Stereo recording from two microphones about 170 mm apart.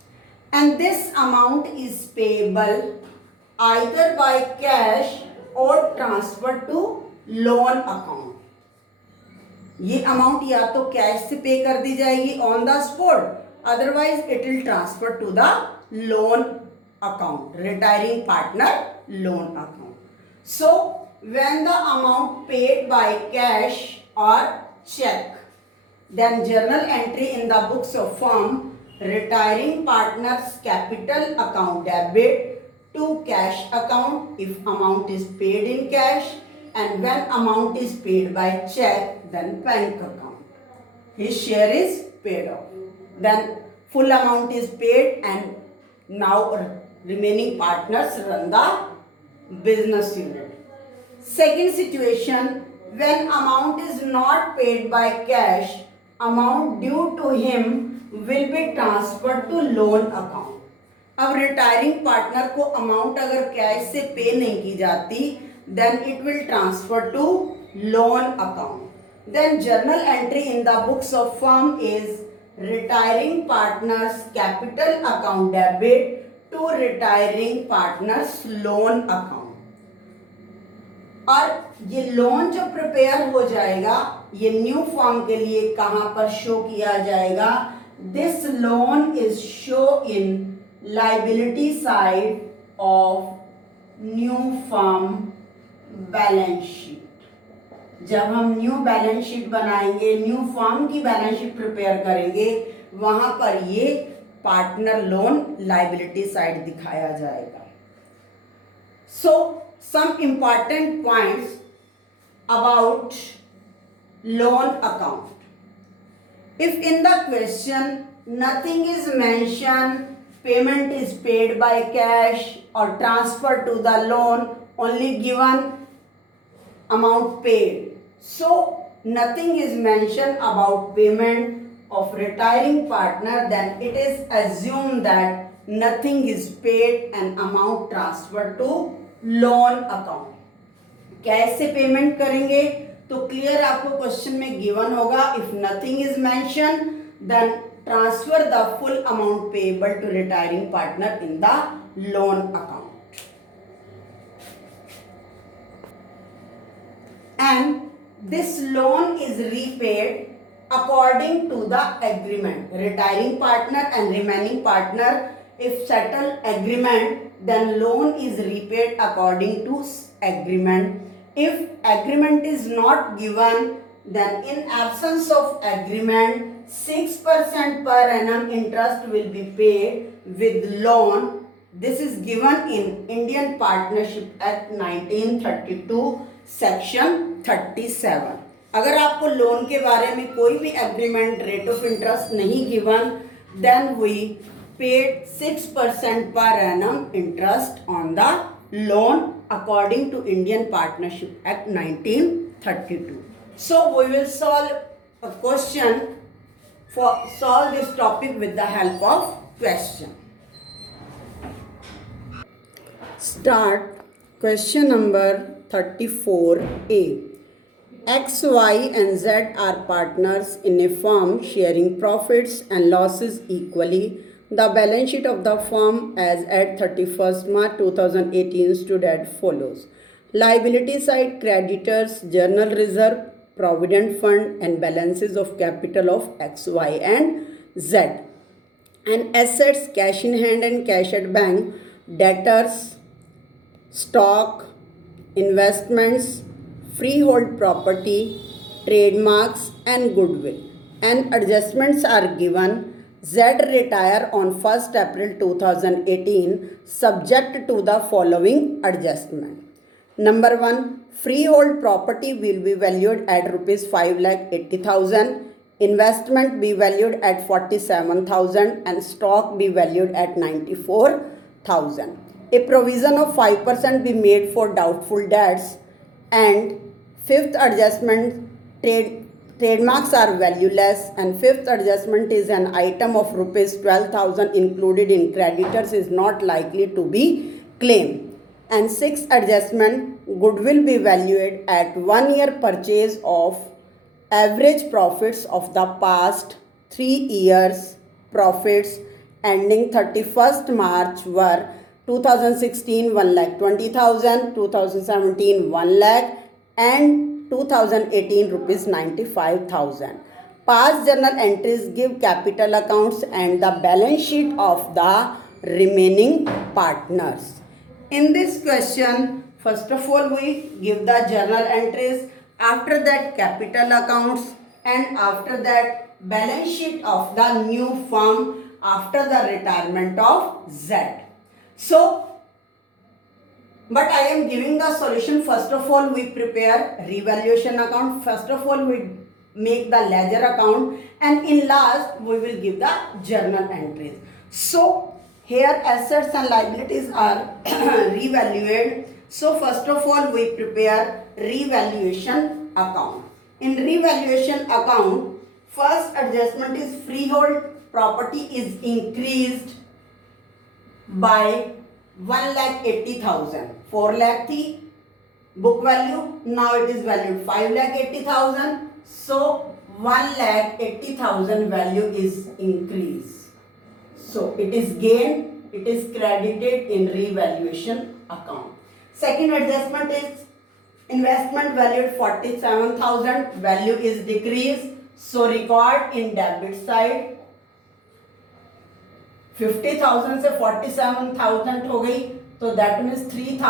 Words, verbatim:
and this amount is payable either by cash or transfer to loan account. ये amount या तो cash से पे कर दी जाएगी on the spot, otherwise it will transfer to the loan account, retiring partner loan account. So when the amount paid by cash और check, then journal entry in the books of firm, retiring partners capital account debit to cash account if amount is paid in cash, and when amount is paid by check, then bank account. His share is paid off. Then full amount is paid and now remaining partners run the business unit. Second situation, when amount is not paid by cash, amount due to him will be transferred to loan account. अब retiring partner को amount अगर cash से पे नहीं की जाती, then it will transfer to loan account. Then journal entry in the books of firm is retiring partners capital account debit to retiring partners loan account. और ये लोन जो प्रिपेयर हो जाएगा ये न्यू फर्म के लिए कहां पर शो किया जाएगा? This loan is show in liability side of new firm balance sheet. जब हम न्यू बैलेंस शीट बनाएंगे, न्यू फर्म की बैलेंस शीट प्रिपेयर करेंगे, वहां पर ये पार्टनर लोन लायबिलिटी साइड दिखाया जाएगा. सो some important points about loan account. If in the question nothing is mentioned, payment is paid by cash or transfer to the loan, only given amount paid. So nothing is mentioned about payment of retiring partner, then it is assumed that nothing is paid and amount transferred to loan account. Cash से payment करेंगे तो clear आपको question में given होगा, if nothing is mention then transfer the full amount payable to retiring partner in the loan account. And this loan is repaid according to the agreement. Retiring partner and remaining partner if settle agreement then loan is repaid according two agreement. If agreement is not given, then in absence of agreement, six percent per annum interest will be paid with loan. This is given in Indian Partnership Act nineteen thirty-two section thirty-seven. अगर आपको loan के बारे में कोई भी agreement rate of interest नहीं given, then we paid six percent per annum interest on the loan according to Indian Partnership Act nineteen thirty-two. So we will solve a question for solve this topic with the help of question. Start question number thirty-four A. X, Y and Z are partners in a firm sharing profits and losses equally. The balance sheet of the firm as at thirty-first March two thousand eighteen stood as follows. Liability side: creditors, journal reserve, provident fund and balances of capital of X, Y and Z. And assets: cash in hand and cash at bank, debtors, stock, investments, freehold property, trademarks and goodwill. And adjustments are given. Z retire on first April two thousand eighteen subject to the following adjustment. Number one, freehold property will be valued at rupees five lakh eighty thousand, investment be valued at forty-seven thousand and stock be valued at ninety-four thousand. A provision of five percent be made for doubtful debts. And fifth adjustment, trade, trademarks are valueless. And fifth adjustment is an item of rupees twelve thousand included in creditors is not likely to be claimed. And sixth adjustment, goodwill be valued at one year purchase of average profits of the past three years profits ending thirty-first March were two thousand sixteen one lakh twenty thousand, two thousand seventeen one lakh and two thousand eighteen rupees ninety-five thousand. Past journal entries give capital accounts and the balance sheet of the remaining partners. In this question, first of all we give the journal entries, after that capital accounts, and after that balance sheet of the new firm after the retirement of Z. So, but I am giving the solution. First of all, we prepare revaluation account. First of all, we make the ledger account, and in last, we will give the journal entries. So, here assets and liabilities are revalued. So, first of all, we prepare revaluation account. In revaluation account, first adjustment is freehold property is increased by one lakh eighty thousand. four lakh the book value, now it is valued five lakh eighty thousand. So one lakh eighty thousand value is increased. So it is gain, it is credited in revaluation account. Second adjustment is investment valued forty-seven thousand, value is decreased. So record in debit side. fifty thousand से forty-seven thousand हो गई, तो that means three thousand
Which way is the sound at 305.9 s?
20° left (ahead or behind).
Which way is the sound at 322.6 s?
80° left.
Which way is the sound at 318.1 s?
55° left (ahead or behind).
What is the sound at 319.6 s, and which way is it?
Speech, 60° left (ahead or behind).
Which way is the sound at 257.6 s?
90° left.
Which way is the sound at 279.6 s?
20° left (ahead or behind).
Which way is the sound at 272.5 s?
20° left (ahead or behind).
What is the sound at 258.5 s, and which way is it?
A woman's voice, 20° left (ahead or behind).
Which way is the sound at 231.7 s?
25° left (ahead or behind).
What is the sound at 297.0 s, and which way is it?
A woman's voice, 25° left (ahead or behind).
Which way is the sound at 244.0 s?
25° left (ahead or behind).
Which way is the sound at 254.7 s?
20° left (ahead or behind).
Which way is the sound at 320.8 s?
45° left (ahead or behind).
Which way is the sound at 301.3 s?
20° left (ahead or behind).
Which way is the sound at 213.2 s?
25° left (ahead or behind).